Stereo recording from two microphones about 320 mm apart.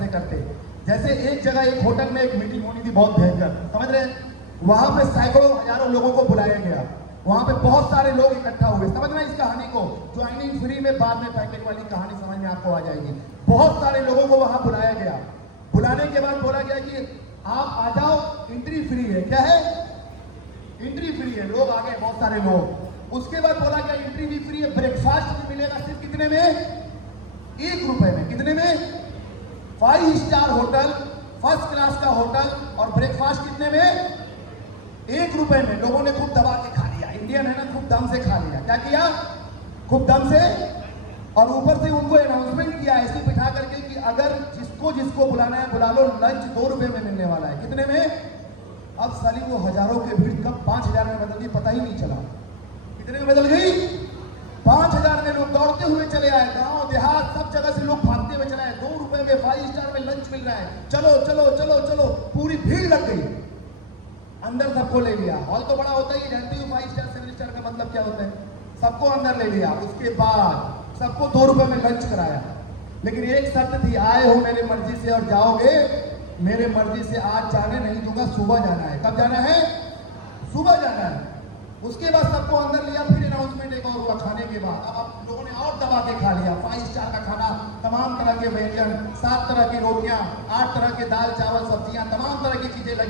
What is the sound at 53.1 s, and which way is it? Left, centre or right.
A man's voice, left.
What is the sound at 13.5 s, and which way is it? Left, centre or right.
A man's voice, left.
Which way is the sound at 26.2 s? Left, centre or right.
Left.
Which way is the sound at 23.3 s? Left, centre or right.
Left.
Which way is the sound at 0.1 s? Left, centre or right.
Left.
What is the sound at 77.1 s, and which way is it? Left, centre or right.
Speech, left.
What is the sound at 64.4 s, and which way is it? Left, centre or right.
A man's voice, left.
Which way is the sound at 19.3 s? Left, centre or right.
Left.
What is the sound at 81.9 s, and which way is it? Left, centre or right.
Speech, left.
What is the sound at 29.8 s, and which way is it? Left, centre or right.
A man's voice, left.